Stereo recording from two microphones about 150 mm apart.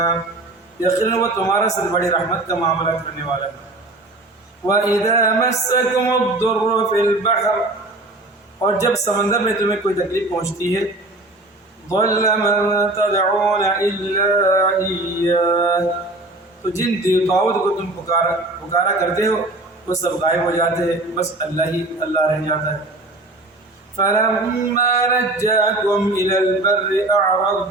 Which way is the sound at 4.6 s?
20° left (ahead or behind).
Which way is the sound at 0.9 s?
20° left (ahead or behind).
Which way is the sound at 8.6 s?
20° left (ahead or behind).